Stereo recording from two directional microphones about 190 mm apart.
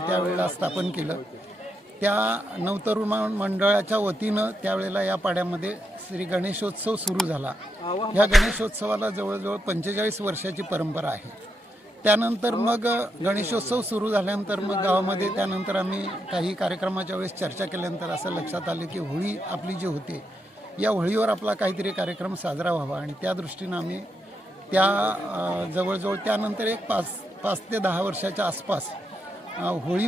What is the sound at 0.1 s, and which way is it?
Speech, 10° right (ahead or behind).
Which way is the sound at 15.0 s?
10° right (ahead or behind).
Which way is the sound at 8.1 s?
5° right (ahead or behind).